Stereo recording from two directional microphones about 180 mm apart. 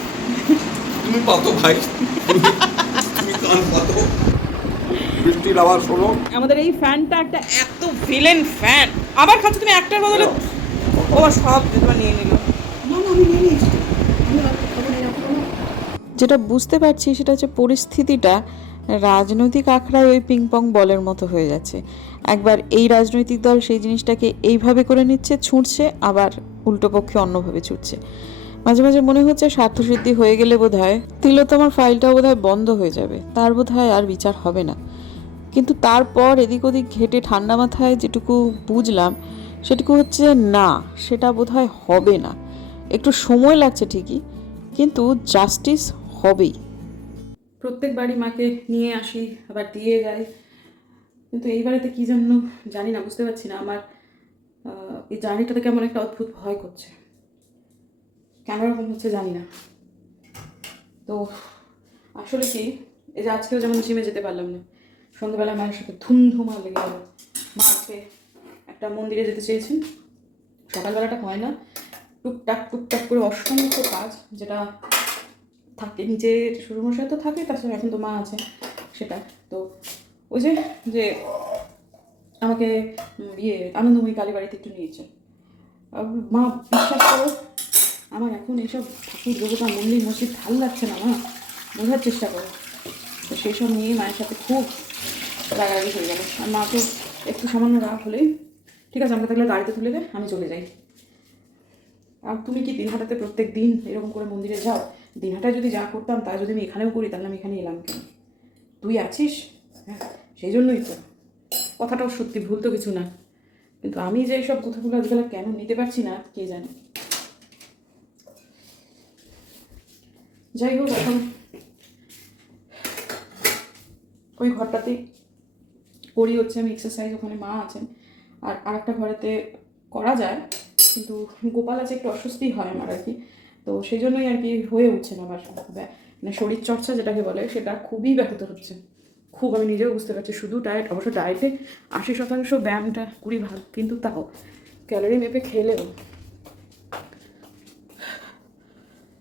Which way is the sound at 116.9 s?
65° right (ahead or behind).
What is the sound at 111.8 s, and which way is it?
Speech, 10° right (ahead or behind).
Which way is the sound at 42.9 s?
30° left (ahead or behind).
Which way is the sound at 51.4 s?
15° right (ahead or behind).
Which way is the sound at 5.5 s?
5° left (ahead or behind).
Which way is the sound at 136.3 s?
20° right (ahead or behind).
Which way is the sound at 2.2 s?
Centre (ahead or behind).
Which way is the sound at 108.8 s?
15° right (ahead or behind).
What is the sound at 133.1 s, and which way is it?
Speech, 75° right (ahead or behind).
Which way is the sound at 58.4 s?
15° right (ahead or behind).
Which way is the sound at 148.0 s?
25° right (ahead or behind).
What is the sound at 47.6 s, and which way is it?
A woman's voice, 10° right (ahead or behind).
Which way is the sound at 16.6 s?
40° left (ahead or behind).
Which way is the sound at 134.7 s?
30° right (ahead or behind).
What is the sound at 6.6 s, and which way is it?
A woman's voice, 45° left (ahead or behind).